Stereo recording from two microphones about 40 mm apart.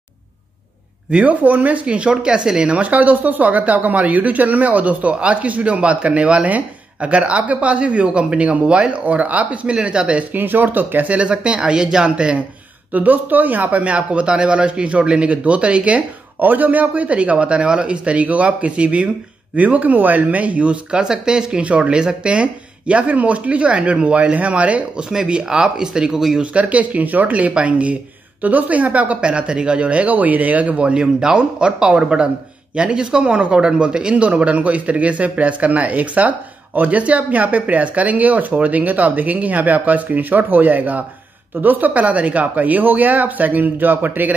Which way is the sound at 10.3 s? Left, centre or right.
Right.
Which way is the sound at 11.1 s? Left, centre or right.
Right.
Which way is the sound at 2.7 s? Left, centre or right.
Right.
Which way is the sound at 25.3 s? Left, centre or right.
Right.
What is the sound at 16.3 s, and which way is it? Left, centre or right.
Speech, right.